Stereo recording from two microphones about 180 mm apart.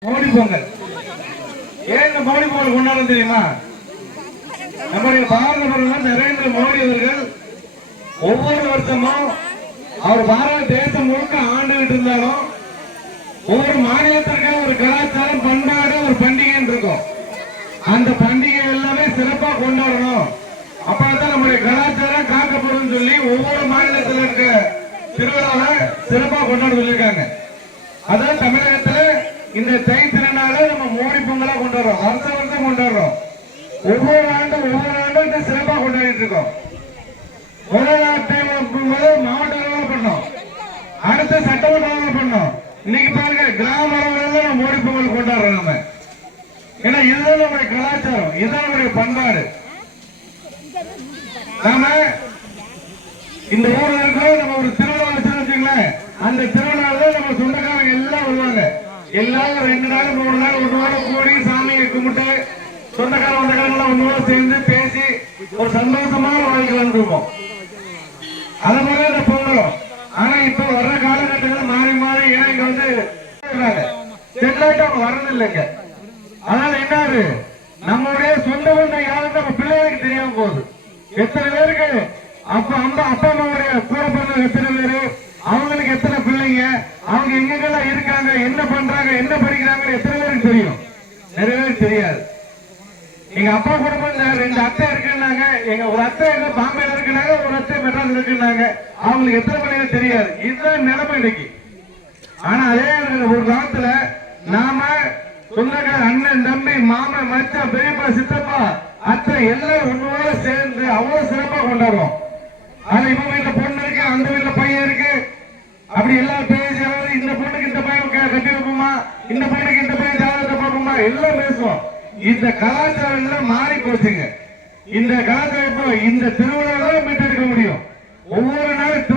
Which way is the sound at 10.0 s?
30° left (ahead or behind).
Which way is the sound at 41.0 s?
20° left (ahead or behind).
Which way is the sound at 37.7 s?
20° left (ahead or behind).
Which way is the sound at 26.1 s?
25° left (ahead or behind).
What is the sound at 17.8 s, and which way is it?
A man's voice, 25° left (ahead or behind).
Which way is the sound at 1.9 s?
25° left (ahead or behind).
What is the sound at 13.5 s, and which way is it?
A man's voice, 25° left (ahead or behind).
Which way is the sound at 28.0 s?
25° left (ahead or behind).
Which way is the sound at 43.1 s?
20° left (ahead or behind).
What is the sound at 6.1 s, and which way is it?
A man's voice, 25° left (ahead or behind).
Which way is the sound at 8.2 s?
25° left (ahead or behind).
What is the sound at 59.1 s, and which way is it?
A man's voice, 20° left (ahead or behind).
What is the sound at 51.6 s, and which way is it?
A man's voice, 25° left (ahead or behind).